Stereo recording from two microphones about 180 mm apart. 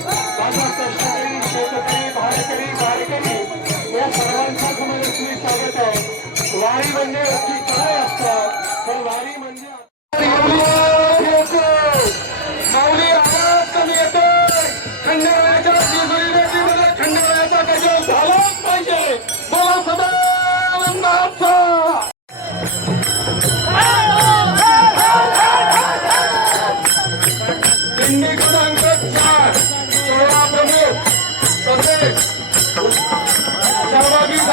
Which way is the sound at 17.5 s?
55° left (ahead or behind).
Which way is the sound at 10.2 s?
55° left (ahead or behind).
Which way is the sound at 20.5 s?
20° left (ahead or behind).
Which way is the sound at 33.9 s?
75° right (ahead or behind).